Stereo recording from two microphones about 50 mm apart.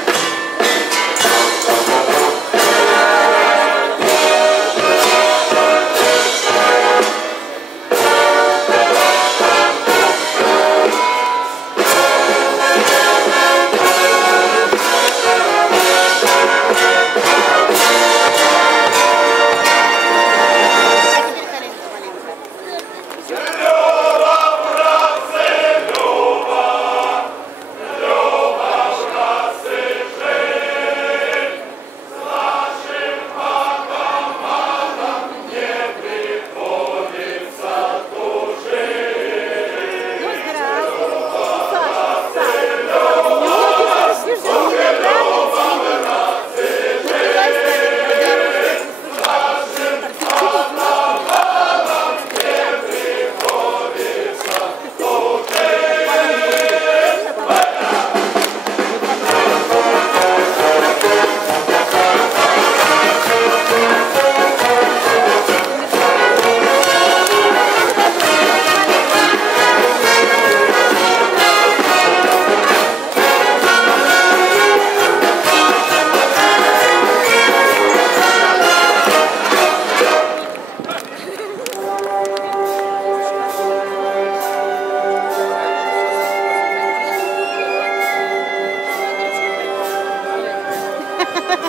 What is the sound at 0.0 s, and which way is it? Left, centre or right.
Music, centre.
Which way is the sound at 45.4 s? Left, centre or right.
Centre.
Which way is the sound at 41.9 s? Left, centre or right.
Centre.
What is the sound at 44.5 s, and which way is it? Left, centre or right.
Crowd, centre.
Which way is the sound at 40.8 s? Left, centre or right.
Centre.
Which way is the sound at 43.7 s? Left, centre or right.
Centre.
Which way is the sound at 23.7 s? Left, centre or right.
Centre.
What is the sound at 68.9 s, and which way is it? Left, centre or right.
Music, centre.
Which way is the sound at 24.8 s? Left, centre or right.
Centre.